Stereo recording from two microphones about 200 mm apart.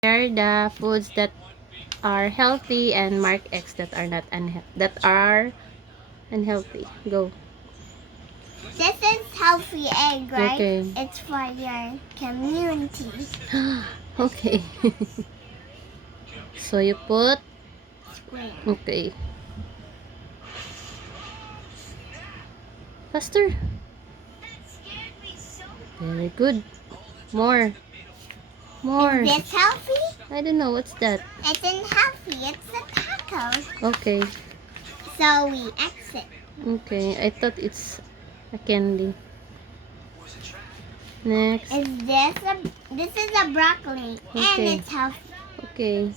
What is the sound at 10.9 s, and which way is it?
A woman's voice, 5° left (ahead or behind).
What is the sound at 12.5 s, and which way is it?
A woman's voice, 10° left (ahead or behind).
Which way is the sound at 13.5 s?
20° right (ahead or behind).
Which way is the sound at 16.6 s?
20° right (ahead or behind).